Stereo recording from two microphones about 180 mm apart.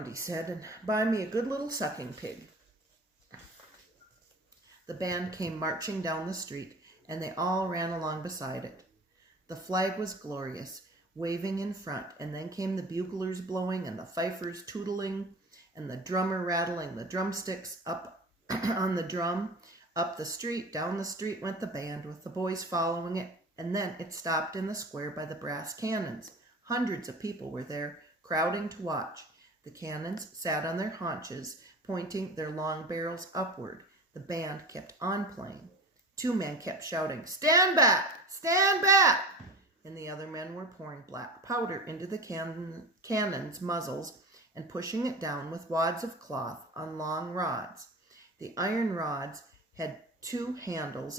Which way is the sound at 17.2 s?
20° right (ahead or behind).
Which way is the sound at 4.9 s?
20° right (ahead or behind).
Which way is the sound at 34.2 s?
20° right (ahead or behind).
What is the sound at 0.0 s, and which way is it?
Speech, 15° right (ahead or behind).